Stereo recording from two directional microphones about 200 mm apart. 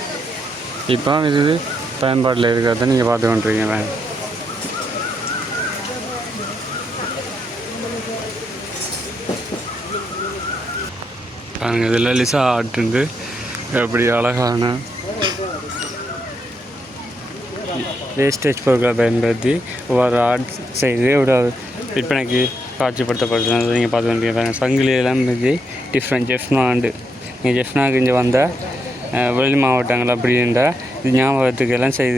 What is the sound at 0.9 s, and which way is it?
Speech, 20° right (ahead or behind).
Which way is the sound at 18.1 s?
15° right (ahead or behind).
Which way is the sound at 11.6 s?
5° right (ahead or behind).